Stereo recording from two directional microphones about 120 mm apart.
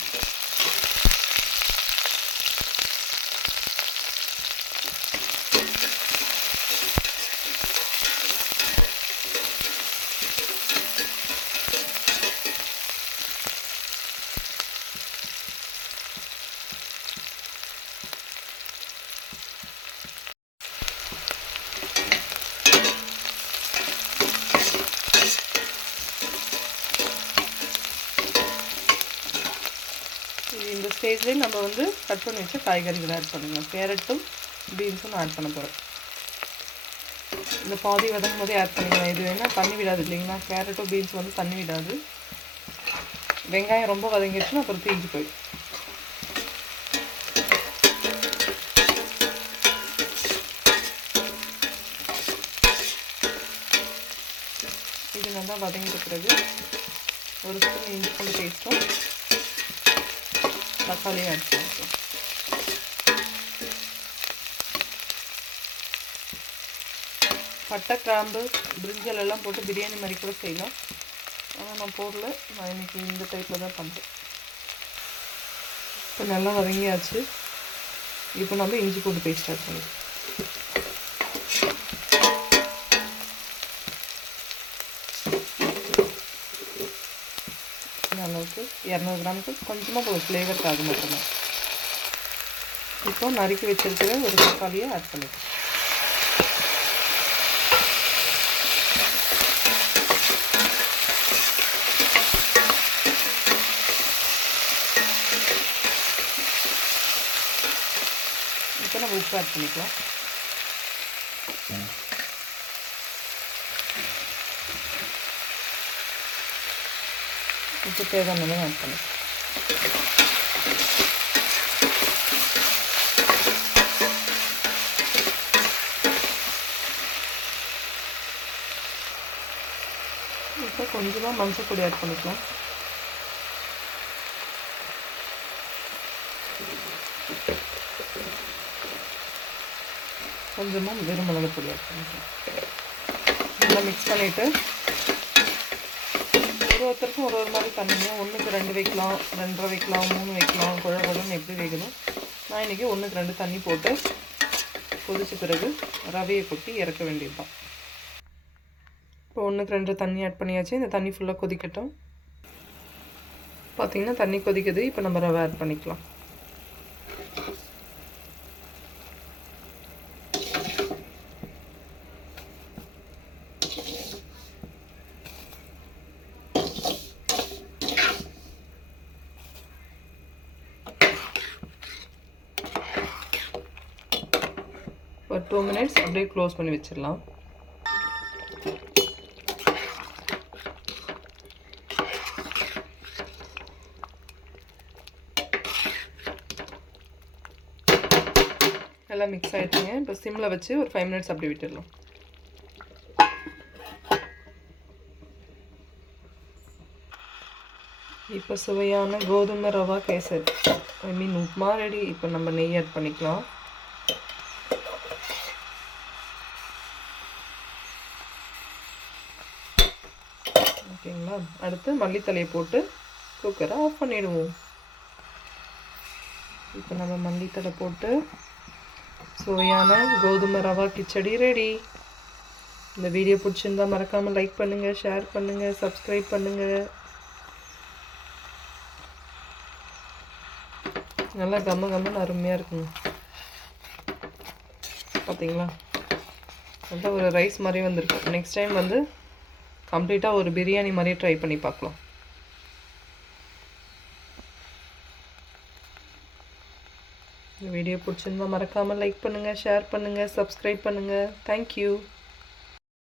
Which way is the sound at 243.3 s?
10° right (ahead or behind).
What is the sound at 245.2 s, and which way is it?
Speech, 5° right (ahead or behind).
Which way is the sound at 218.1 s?
15° right (ahead or behind).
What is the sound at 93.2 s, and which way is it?
Frying, centre (ahead or behind).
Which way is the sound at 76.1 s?
10° left (ahead or behind).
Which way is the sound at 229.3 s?
Centre (ahead or behind).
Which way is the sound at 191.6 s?
5° right (ahead or behind).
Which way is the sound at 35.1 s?
Centre (ahead or behind).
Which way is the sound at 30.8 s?
5° left (ahead or behind).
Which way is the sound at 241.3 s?
Centre (ahead or behind).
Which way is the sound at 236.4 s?
20° left (ahead or behind).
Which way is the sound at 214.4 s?
35° right (ahead or behind).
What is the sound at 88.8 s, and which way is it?
Frying, centre (ahead or behind).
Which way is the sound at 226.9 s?
10° right (ahead or behind).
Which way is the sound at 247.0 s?
Centre (ahead or behind).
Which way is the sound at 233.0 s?
Centre (ahead or behind).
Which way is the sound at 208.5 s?
10° right (ahead or behind).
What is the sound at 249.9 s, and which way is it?
Speech, centre (ahead or behind).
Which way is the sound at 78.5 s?
10° left (ahead or behind).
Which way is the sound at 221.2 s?
Centre (ahead or behind).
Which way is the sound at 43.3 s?
5° left (ahead or behind).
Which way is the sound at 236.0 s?
Centre (ahead or behind).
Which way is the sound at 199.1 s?
5° right (ahead or behind).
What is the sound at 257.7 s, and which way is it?
Speech, 10° left (ahead or behind).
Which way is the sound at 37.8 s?
5° right (ahead or behind).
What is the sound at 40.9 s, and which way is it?
Frying, 5° left (ahead or behind).